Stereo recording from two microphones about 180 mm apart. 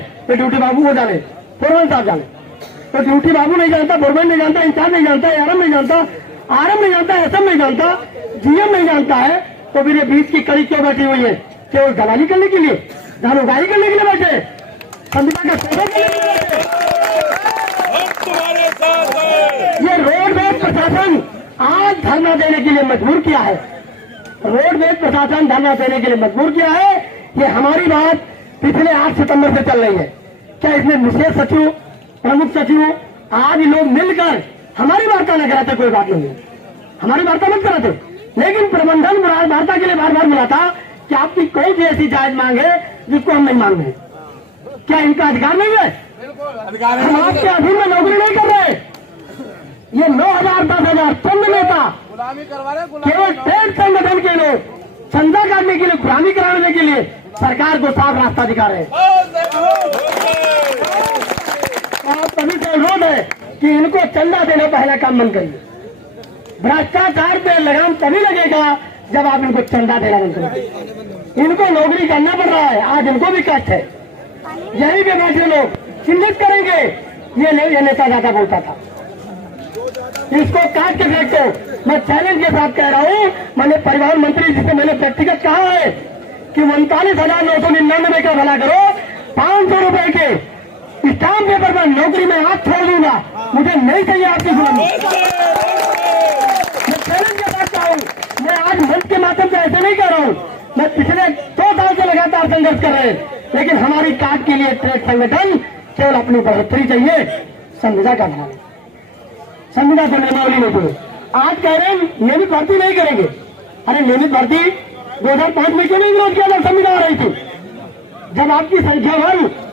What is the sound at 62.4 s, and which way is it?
A man's voice, 40° left (ahead or behind).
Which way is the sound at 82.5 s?
30° left (ahead or behind).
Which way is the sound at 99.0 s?
60° left (ahead or behind).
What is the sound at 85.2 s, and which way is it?
A man's voice, 45° left (ahead or behind).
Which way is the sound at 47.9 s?
35° left (ahead or behind).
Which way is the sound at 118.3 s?
40° left (ahead or behind).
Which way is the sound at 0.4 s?
45° left (ahead or behind).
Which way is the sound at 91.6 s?
45° left (ahead or behind).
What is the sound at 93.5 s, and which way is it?
Speech, 40° left (ahead or behind).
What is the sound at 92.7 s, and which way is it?
A man's voice, 55° left (ahead or behind).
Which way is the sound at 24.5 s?
40° left (ahead or behind).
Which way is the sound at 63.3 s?
55° left (ahead or behind).